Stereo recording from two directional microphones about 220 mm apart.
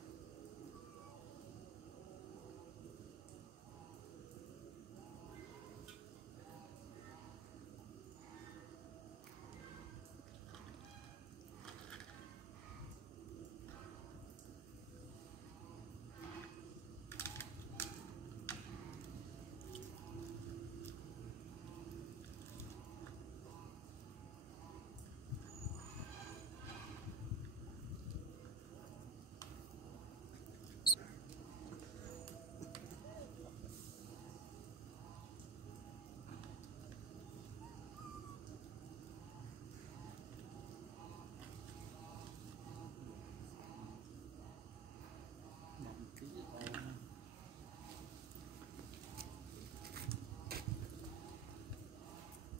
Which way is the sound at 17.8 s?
10° left (ahead or behind).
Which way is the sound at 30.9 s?
40° left (ahead or behind).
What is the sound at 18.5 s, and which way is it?
Tick-tock, 10° left (ahead or behind).